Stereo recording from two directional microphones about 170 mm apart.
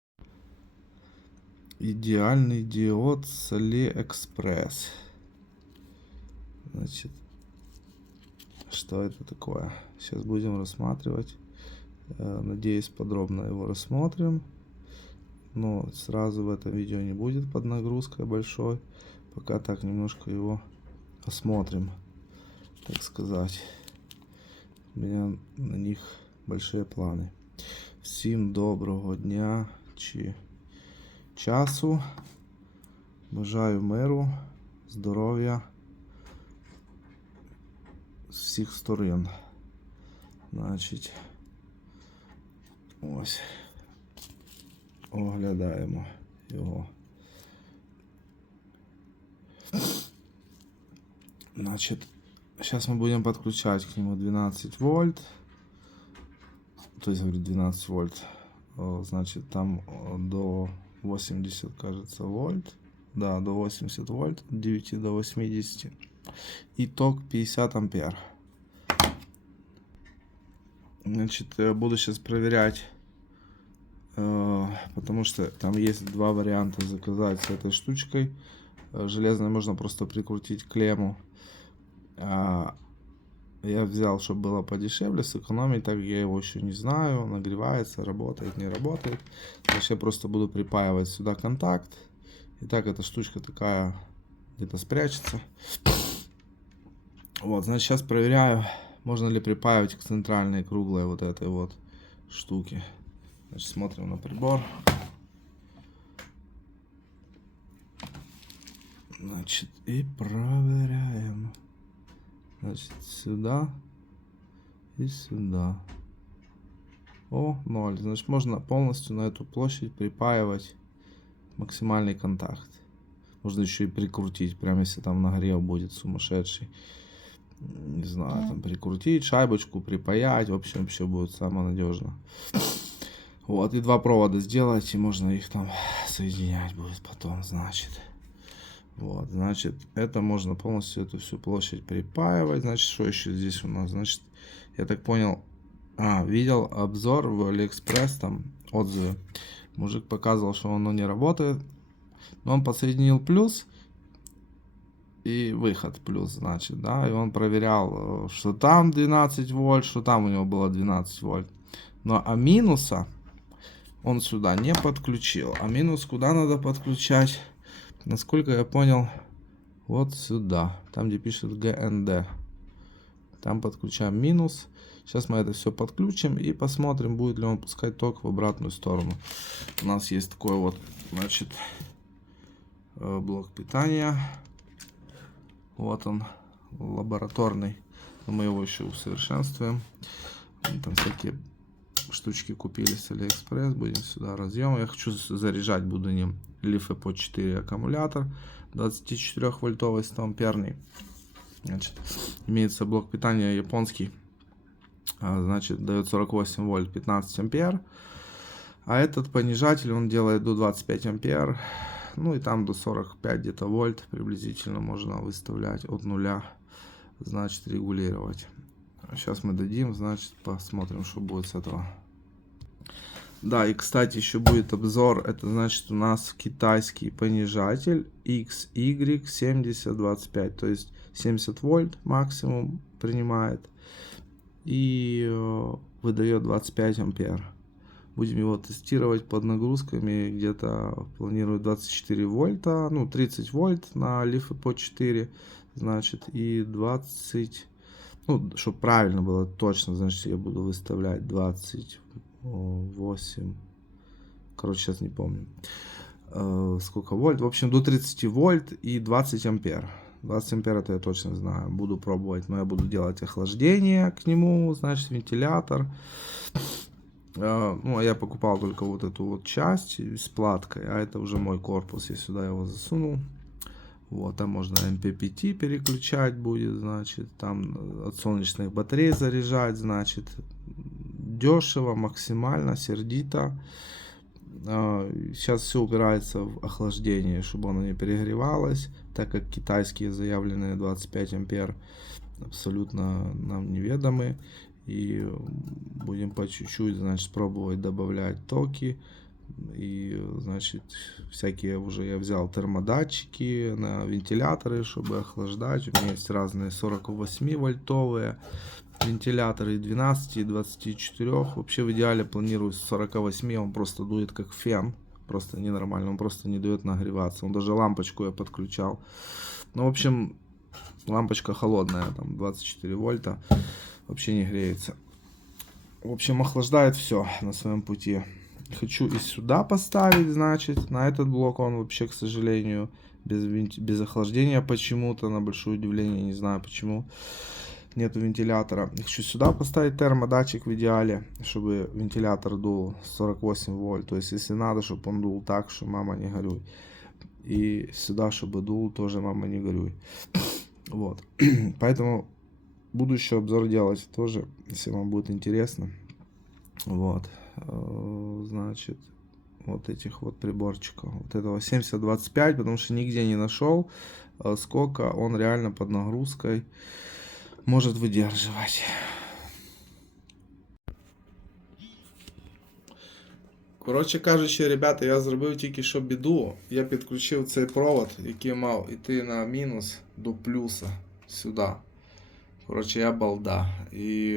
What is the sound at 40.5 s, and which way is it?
Speech, 20° left (ahead or behind).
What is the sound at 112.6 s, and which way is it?
Speech, 25° left (ahead or behind).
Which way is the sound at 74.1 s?
45° left (ahead or behind).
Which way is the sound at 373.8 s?
40° left (ahead or behind).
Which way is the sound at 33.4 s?
20° left (ahead or behind).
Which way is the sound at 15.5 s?
25° left (ahead or behind).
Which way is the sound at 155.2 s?
30° left (ahead or behind).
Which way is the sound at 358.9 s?
15° left (ahead or behind).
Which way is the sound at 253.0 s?
25° left (ahead or behind).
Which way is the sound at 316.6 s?
10° left (ahead or behind).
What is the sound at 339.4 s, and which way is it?
Speech, 10° left (ahead or behind).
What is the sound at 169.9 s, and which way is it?
Speech, 30° left (ahead or behind).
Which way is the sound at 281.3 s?
15° left (ahead or behind).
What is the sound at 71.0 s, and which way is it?
Speech, 40° left (ahead or behind).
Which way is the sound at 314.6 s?
15° left (ahead or behind).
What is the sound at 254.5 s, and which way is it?
Speech, 25° left (ahead or behind).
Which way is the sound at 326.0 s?
10° left (ahead or behind).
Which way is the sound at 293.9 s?
30° left (ahead or behind).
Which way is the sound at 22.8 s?
25° left (ahead or behind).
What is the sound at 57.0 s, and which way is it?
Speech, 25° left (ahead or behind).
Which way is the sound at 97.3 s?
35° left (ahead or behind).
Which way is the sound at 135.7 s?
30° left (ahead or behind).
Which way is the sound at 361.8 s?
15° left (ahead or behind).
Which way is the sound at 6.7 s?
25° left (ahead or behind).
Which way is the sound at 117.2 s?
25° left (ahead or behind).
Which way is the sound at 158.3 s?
25° left (ahead or behind).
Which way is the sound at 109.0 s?
30° left (ahead or behind).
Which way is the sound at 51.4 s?
30° left (ahead or behind).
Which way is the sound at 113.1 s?
25° left (ahead or behind).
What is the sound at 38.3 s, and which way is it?
Speech, 20° left (ahead or behind).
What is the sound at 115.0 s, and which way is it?
Speech, 25° left (ahead or behind).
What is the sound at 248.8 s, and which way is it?
Speech, 20° left (ahead or behind).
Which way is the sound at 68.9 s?
20° right (ahead or behind).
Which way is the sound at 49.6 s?
25° left (ahead or behind).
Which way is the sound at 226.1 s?
15° left (ahead or behind).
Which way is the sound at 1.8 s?
25° left (ahead or behind).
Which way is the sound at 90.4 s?
30° left (ahead or behind).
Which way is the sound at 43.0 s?
30° left (ahead or behind).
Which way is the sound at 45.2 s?
45° left (ahead or behind).